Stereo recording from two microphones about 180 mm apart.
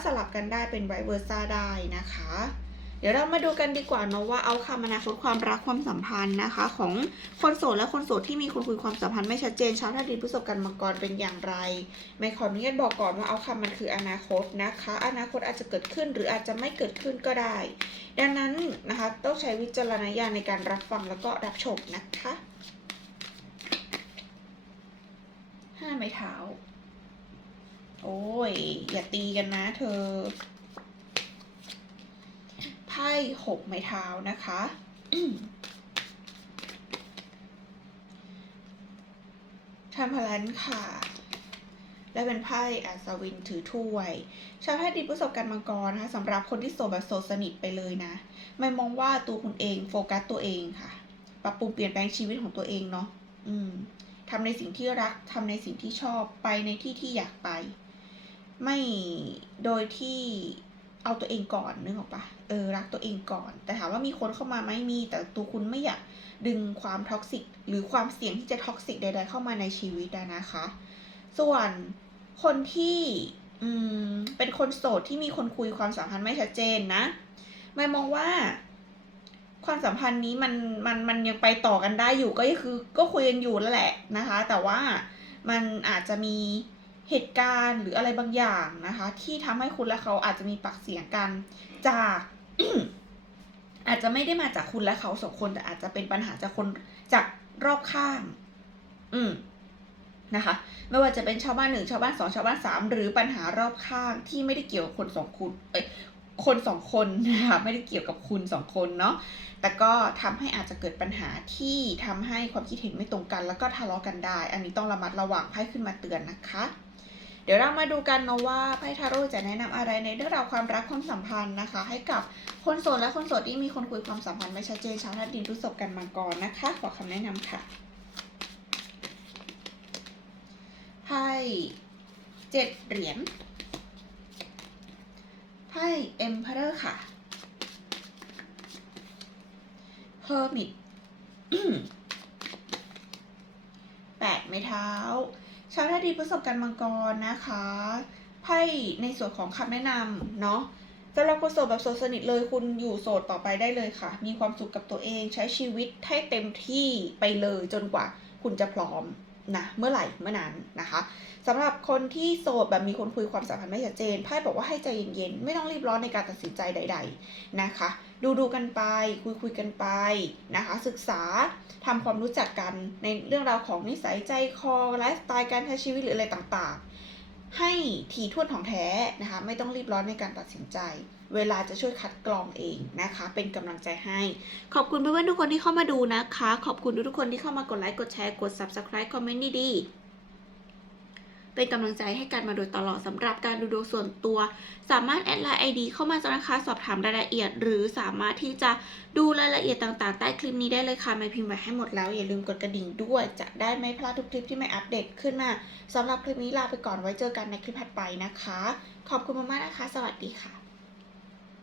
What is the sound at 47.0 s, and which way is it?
A woman's voice, 20° right (ahead or behind).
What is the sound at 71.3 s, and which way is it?
A woman's voice, 15° right (ahead or behind).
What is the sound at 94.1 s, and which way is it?
Speech, 20° right (ahead or behind).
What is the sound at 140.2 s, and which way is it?
A woman's voice, 15° right (ahead or behind).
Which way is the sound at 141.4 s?
20° right (ahead or behind).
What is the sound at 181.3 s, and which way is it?
A woman's voice, 20° right (ahead or behind).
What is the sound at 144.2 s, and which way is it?
A woman's voice, 20° right (ahead or behind).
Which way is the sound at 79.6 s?
15° right (ahead or behind).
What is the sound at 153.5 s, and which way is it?
Speech, 20° right (ahead or behind).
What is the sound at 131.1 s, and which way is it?
A child's voice, 20° right (ahead or behind).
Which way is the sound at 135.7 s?
20° right (ahead or behind).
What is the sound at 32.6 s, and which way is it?
A woman's voice, 20° right (ahead or behind).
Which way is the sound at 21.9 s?
15° right (ahead or behind).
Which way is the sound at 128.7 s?
5° right (ahead or behind).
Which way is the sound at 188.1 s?
10° right (ahead or behind).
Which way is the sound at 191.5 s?
10° right (ahead or behind).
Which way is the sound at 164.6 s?
20° right (ahead or behind).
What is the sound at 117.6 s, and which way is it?
A woman's voice, 15° right (ahead or behind).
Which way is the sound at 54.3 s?
15° right (ahead or behind).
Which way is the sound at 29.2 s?
20° right (ahead or behind).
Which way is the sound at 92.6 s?
20° right (ahead or behind).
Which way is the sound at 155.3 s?
20° right (ahead or behind).